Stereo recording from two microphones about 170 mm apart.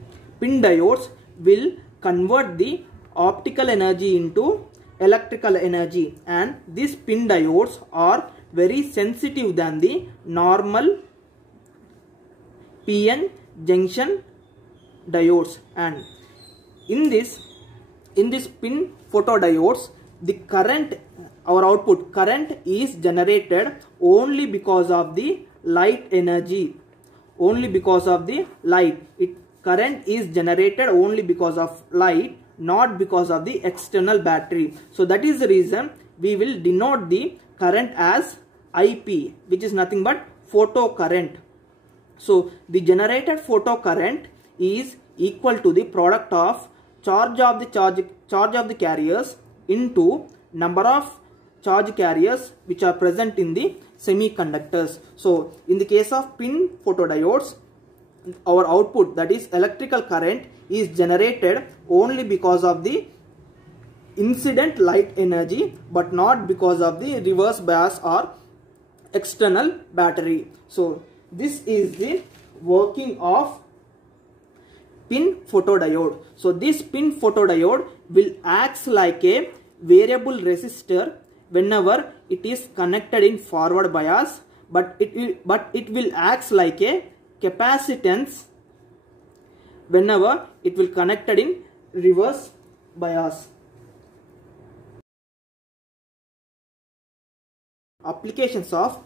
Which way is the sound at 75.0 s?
25° left (ahead or behind).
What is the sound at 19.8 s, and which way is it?
A woman's voice, 30° left (ahead or behind).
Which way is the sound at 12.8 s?
35° left (ahead or behind).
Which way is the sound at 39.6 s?
35° left (ahead or behind).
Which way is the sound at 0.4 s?
30° left (ahead or behind).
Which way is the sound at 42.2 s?
35° left (ahead or behind).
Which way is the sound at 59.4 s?
25° left (ahead or behind).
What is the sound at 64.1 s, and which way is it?
Speech, 25° left (ahead or behind).